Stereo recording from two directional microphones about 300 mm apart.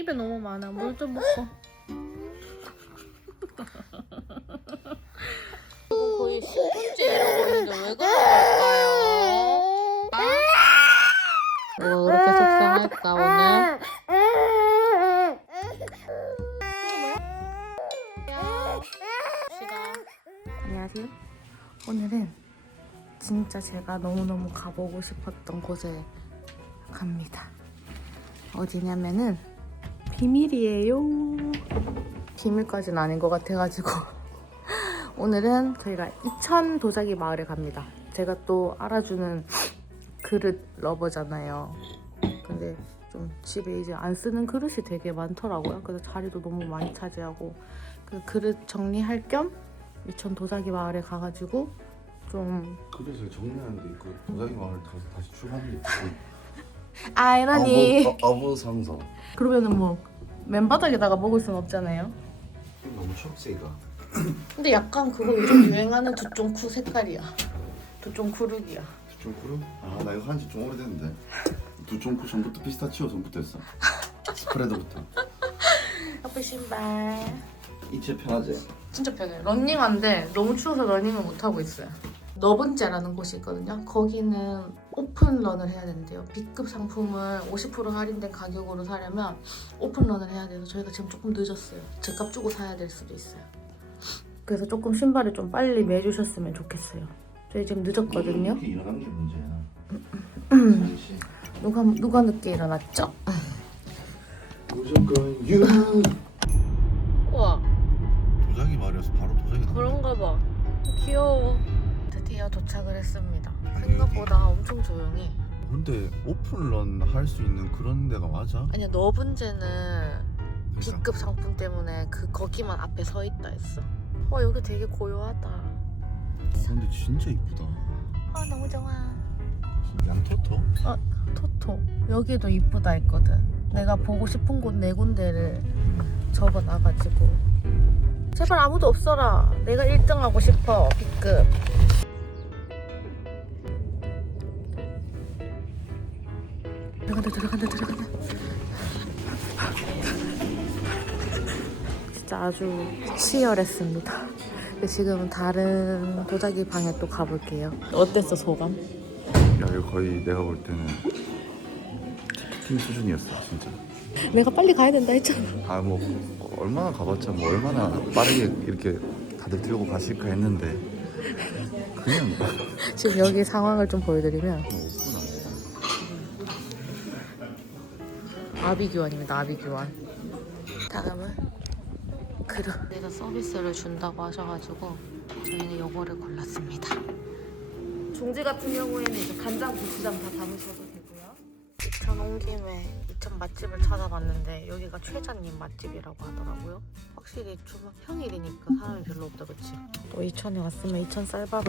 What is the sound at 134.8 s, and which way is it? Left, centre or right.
Speech, centre.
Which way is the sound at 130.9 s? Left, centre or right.
Centre.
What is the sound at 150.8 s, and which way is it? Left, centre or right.
Vehicle, centre.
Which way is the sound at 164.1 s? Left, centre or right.
Left.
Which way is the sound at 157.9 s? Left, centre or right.
Centre.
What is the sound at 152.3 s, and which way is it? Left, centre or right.
Speech, centre.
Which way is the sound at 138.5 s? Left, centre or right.
Centre.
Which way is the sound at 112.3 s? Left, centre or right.
Centre.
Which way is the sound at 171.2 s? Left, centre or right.
Left.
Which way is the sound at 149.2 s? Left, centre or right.
Centre.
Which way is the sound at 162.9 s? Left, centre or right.
Centre.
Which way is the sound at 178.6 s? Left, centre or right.
Centre.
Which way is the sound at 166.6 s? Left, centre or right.
Centre.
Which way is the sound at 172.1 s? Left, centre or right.
Centre.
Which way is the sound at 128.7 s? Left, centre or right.
Centre.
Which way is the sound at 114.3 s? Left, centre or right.
Centre.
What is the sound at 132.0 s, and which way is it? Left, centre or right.
Speech, centre.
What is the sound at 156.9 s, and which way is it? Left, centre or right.
Speech, centre.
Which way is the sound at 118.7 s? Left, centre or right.
Left.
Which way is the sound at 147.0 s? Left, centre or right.
Centre.